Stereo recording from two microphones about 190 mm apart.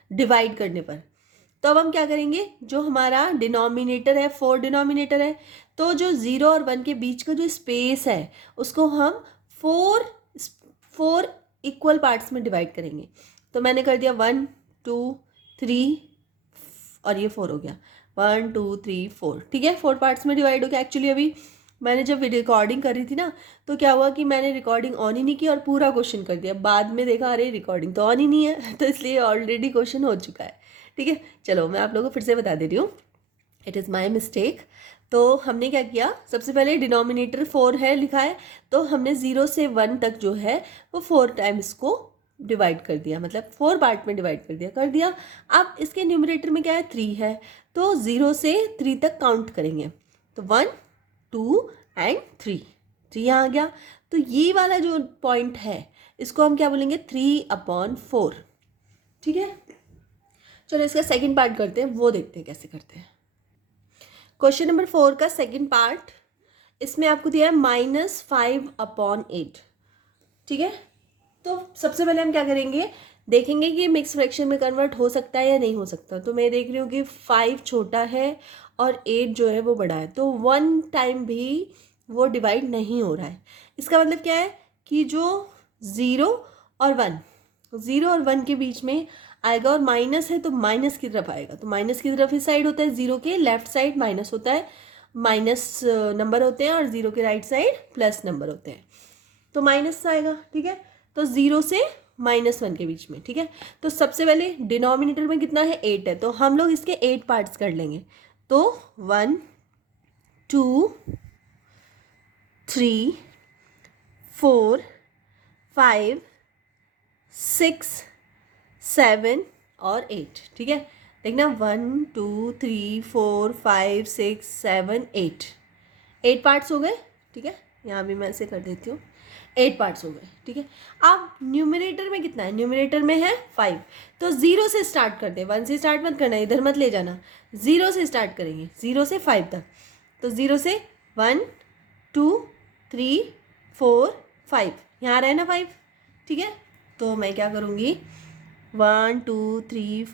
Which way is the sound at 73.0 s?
40° right (ahead or behind).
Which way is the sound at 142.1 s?
40° right (ahead or behind).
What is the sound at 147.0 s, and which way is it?
A woman's voice, 40° right (ahead or behind).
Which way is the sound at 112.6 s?
50° right (ahead or behind).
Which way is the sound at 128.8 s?
50° right (ahead or behind).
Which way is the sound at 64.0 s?
30° right (ahead or behind).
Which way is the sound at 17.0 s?
35° right (ahead or behind).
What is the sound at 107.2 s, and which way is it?
A woman's voice, 40° right (ahead or behind).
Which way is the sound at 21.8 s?
35° right (ahead or behind).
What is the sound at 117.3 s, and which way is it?
A woman's voice, 45° right (ahead or behind).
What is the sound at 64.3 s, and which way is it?
A woman's voice, 35° right (ahead or behind).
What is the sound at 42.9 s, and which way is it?
A woman's voice, 35° right (ahead or behind).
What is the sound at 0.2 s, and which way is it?
A woman's voice, 35° right (ahead or behind).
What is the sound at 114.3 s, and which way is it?
A woman's voice, 45° right (ahead or behind).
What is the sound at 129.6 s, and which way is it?
A woman's voice, 35° right (ahead or behind).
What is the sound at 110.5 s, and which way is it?
A woman's voice, 45° right (ahead or behind).